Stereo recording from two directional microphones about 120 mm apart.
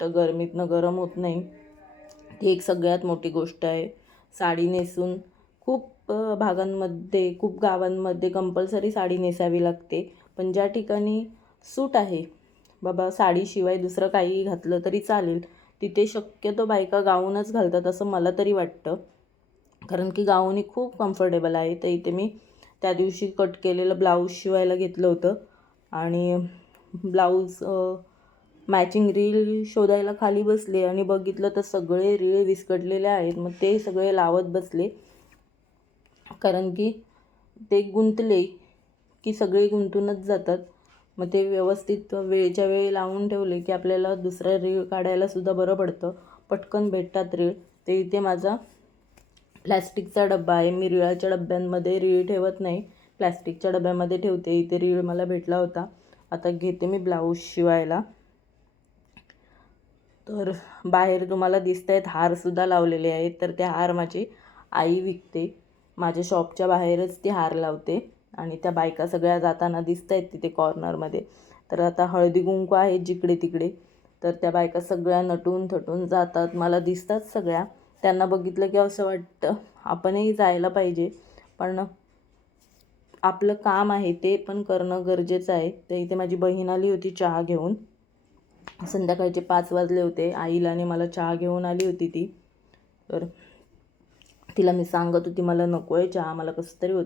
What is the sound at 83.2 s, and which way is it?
A woman's voice, 30° left (ahead or behind).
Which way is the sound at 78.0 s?
30° left (ahead or behind).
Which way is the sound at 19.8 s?
30° left (ahead or behind).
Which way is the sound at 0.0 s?
25° left (ahead or behind).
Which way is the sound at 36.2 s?
25° left (ahead or behind).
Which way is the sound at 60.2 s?
20° left (ahead or behind).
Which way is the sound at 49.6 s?
25° left (ahead or behind).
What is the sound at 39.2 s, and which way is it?
Speech, 25° left (ahead or behind).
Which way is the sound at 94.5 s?
25° left (ahead or behind).